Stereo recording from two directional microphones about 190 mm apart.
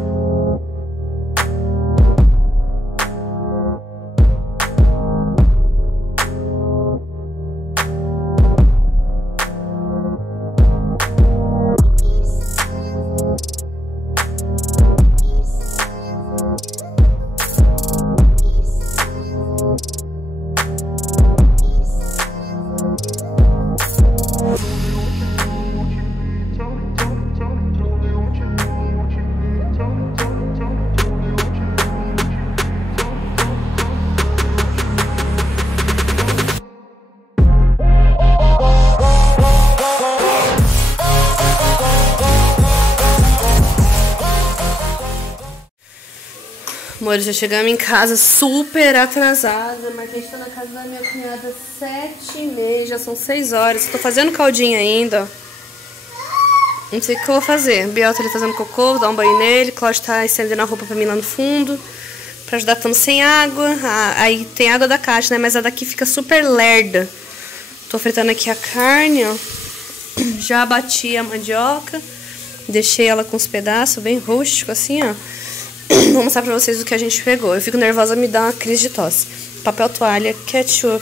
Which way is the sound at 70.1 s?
10° right (ahead or behind).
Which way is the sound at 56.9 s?
Centre (ahead or behind).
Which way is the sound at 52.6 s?
15° left (ahead or behind).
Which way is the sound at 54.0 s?
Centre (ahead or behind).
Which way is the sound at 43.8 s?
Centre (ahead or behind).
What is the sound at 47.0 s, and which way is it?
Speech, centre (ahead or behind).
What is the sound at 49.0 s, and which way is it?
A woman's voice, 15° left (ahead or behind).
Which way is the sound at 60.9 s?
Centre (ahead or behind).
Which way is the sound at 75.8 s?
15° right (ahead or behind).